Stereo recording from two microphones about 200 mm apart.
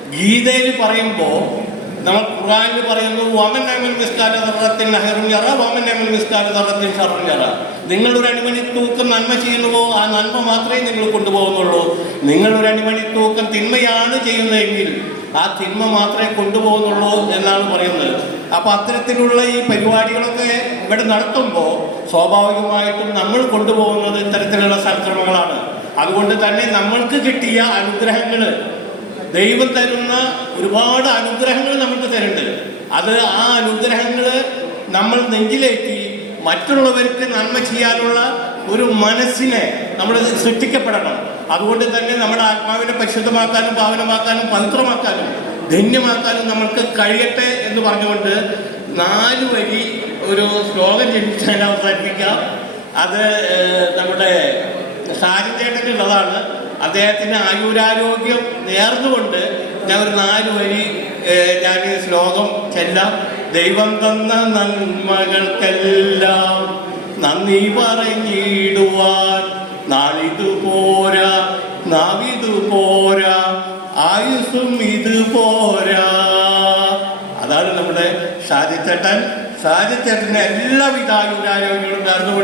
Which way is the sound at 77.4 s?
40° left (ahead or behind).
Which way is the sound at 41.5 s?
40° left (ahead or behind).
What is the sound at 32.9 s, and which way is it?
A man's voice, 40° left (ahead or behind).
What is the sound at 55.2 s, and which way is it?
A man's voice, 40° left (ahead or behind).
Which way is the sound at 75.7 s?
40° left (ahead or behind).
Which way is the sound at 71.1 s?
40° left (ahead or behind).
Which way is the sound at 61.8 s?
40° left (ahead or behind).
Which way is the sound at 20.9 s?
40° left (ahead or behind).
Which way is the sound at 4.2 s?
40° left (ahead or behind).